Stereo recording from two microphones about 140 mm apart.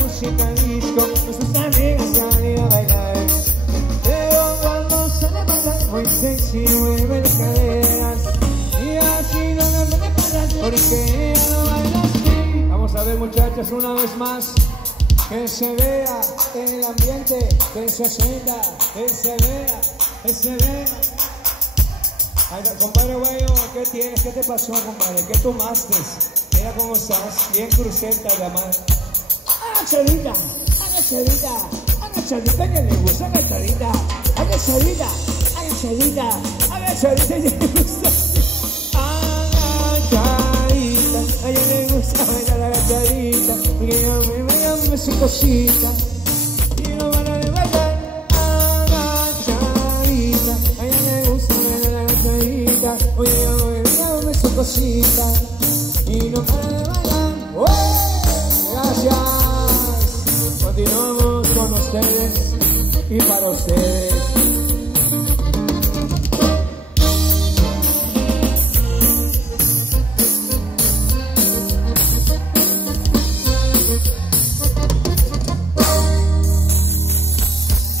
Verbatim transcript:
música disco, nuestros amigas salen a bailar. Pero cuando se levanta muy sexy, mueve las caderas. Y así no me puede parar porque ella no baila así. Vamos a ver, muchachas, una vez más. Que se vea el ambiente, que se sienta, que se vea, que se vea. Ay, compadre Guayo, ¿qué tienes? ¿Qué te pasó, compadre? ¿Qué tomaste? Mira cómo estás, bien cruceta de amar. Agachadita, agachadita, agachadita, que le gusta agachadita. Agachadita, agachadita, agachadita, que le gusta. Agachadita, a ella le gusta bailar agachadita. Porque a mí me llama su cosita. Y no van a de bailar. Agachadita, a ella le gusta bailar agachadita. Oye, oye, llama su cosita. Y no para de bailar. ¡Oh! Gracias. Continuamos con ustedes y para ustedes.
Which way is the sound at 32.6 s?
5° left (ahead or behind).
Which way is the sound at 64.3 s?
10° left (ahead or behind).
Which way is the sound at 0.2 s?
Centre (ahead or behind).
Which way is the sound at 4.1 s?
10° right (ahead or behind).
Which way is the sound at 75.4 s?
20° right (ahead or behind).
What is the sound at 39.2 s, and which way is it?
Music, 5° left (ahead or behind).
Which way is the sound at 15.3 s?
Centre (ahead or behind).